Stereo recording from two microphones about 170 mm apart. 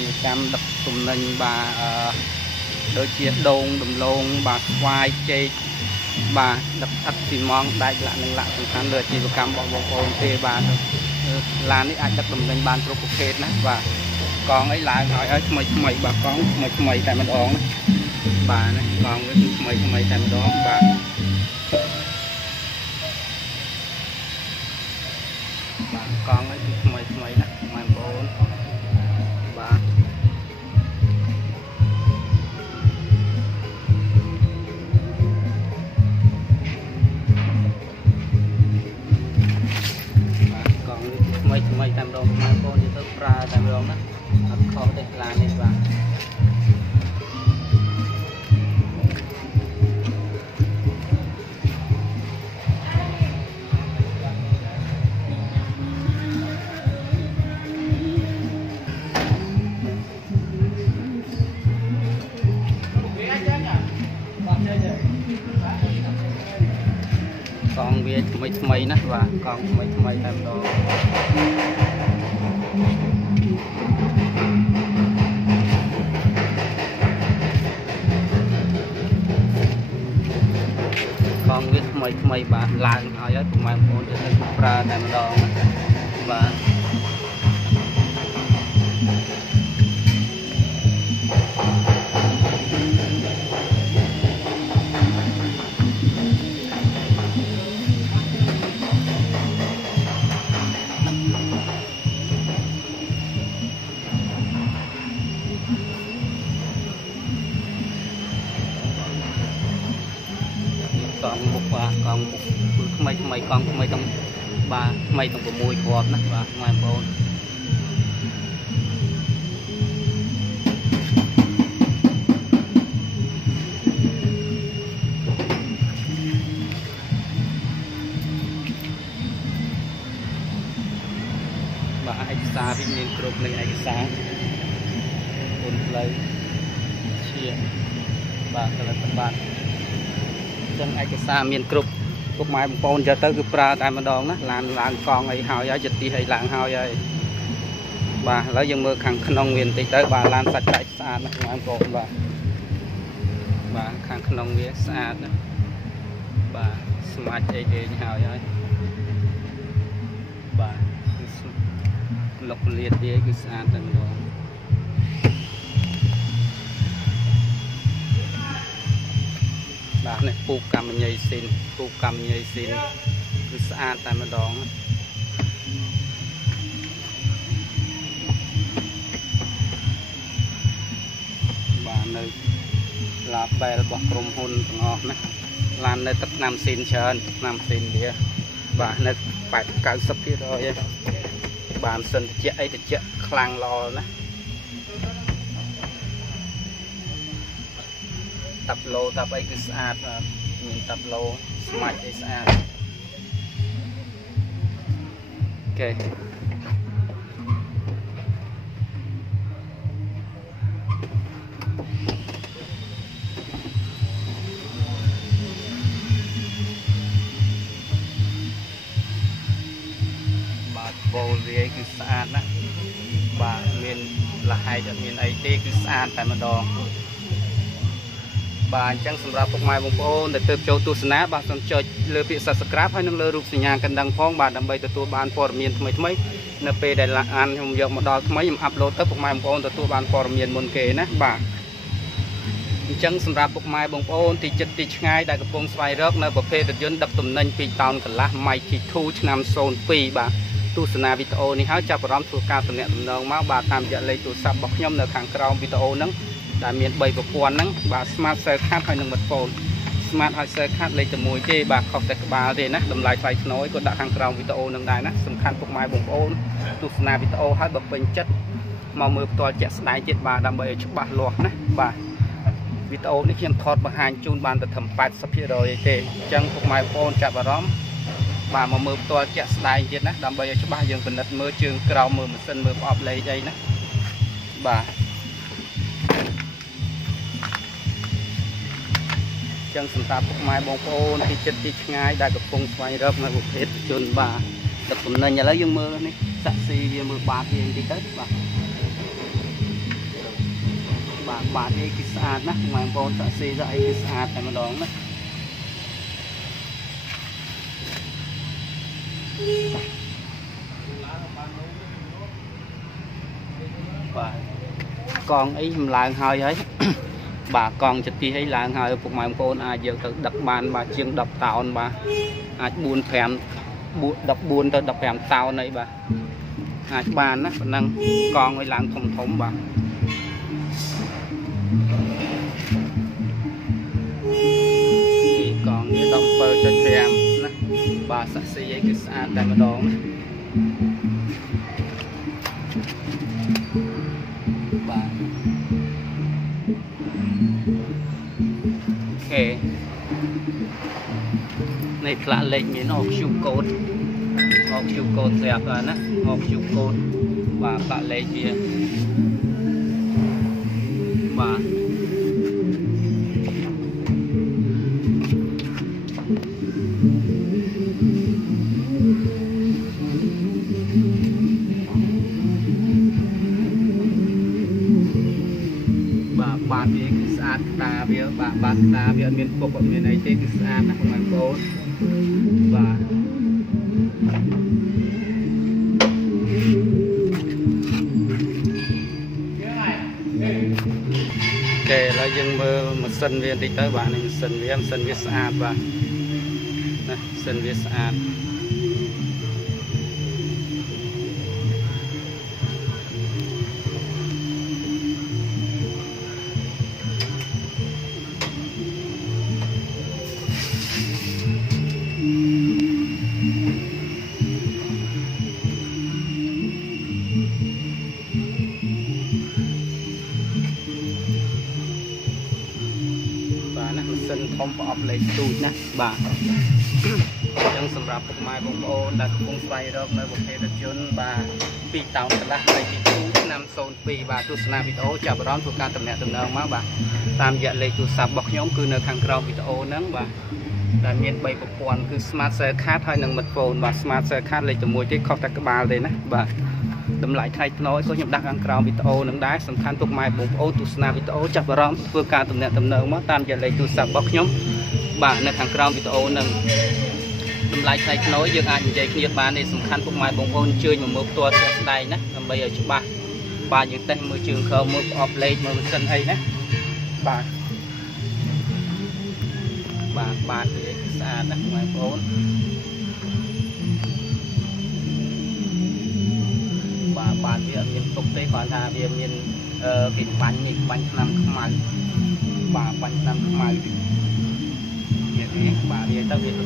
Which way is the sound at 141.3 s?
Centre (ahead or behind).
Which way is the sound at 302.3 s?
5° left (ahead or behind).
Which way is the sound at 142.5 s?
15° right (ahead or behind).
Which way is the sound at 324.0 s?
15° left (ahead or behind).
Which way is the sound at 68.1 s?
Centre (ahead or behind).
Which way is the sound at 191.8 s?
15° left (ahead or behind).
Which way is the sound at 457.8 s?
Centre (ahead or behind).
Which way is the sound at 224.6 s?
Centre (ahead or behind).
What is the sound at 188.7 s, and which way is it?
Speech, 15° left (ahead or behind).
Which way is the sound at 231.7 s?
5° left (ahead or behind).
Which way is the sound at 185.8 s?
5° right (ahead or behind).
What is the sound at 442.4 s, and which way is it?
Speech, centre (ahead or behind).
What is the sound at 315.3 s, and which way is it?
Speech, 10° left (ahead or behind).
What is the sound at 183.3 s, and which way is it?
Speech, 5° right (ahead or behind).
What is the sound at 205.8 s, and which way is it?
Speech, 5° left (ahead or behind).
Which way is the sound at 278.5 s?
Centre (ahead or behind).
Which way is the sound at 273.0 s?
10° left (ahead or behind).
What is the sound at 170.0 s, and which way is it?
Speech, 5° right (ahead or behind).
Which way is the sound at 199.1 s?
15° left (ahead or behind).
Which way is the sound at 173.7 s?
10° right (ahead or behind).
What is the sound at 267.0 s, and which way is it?
Speech, 10° left (ahead or behind).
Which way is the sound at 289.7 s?
15° left (ahead or behind).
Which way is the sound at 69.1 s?
15° right (ahead or behind).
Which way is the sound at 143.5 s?
Centre (ahead or behind).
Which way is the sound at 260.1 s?
5° right (ahead or behind).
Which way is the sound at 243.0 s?
Centre (ahead or behind).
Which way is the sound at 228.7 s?
5° right (ahead or behind).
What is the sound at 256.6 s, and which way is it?
Speech, 5° right (ahead or behind).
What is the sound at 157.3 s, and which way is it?
Speech, centre (ahead or behind).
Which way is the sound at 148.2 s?
10° left (ahead or behind).